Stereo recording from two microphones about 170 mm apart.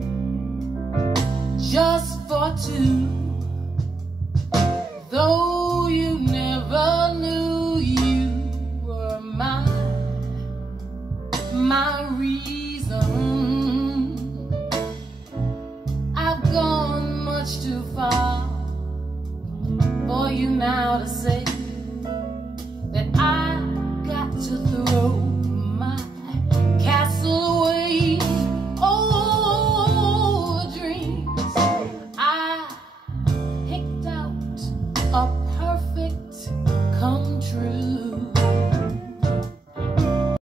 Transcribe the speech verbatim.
just for two. Though you never knew you were my, my reason. I've gone much too far for you now to say that I got to throw my castle away. Oh, dreams I picked out a perfect come true.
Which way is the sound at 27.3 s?
25° right (ahead or behind).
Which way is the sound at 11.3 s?
Centre (ahead or behind).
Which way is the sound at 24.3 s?
25° right (ahead or behind).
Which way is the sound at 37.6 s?
25° right (ahead or behind).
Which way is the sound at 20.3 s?
Centre (ahead or behind).